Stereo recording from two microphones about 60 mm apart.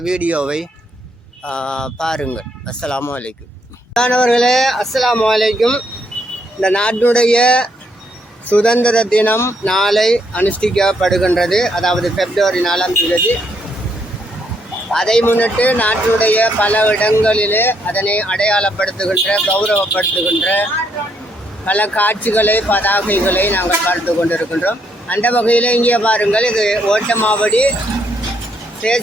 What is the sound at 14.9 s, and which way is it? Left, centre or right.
Speech, centre.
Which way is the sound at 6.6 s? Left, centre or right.
Centre.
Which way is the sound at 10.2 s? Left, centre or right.
Left.